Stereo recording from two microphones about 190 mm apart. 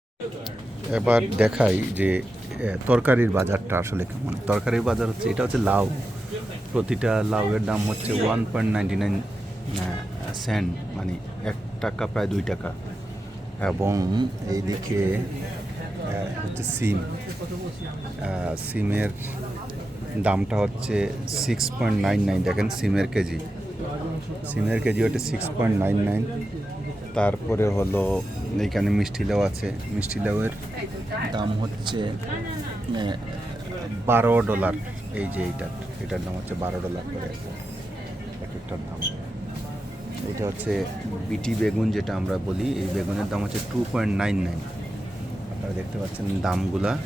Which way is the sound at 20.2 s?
5° right (ahead or behind).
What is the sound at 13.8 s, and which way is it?
Speech, 20° right (ahead or behind).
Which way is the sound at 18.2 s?
5° right (ahead or behind).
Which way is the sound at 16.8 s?
15° right (ahead or behind).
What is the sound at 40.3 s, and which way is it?
Speech, 15° right (ahead or behind).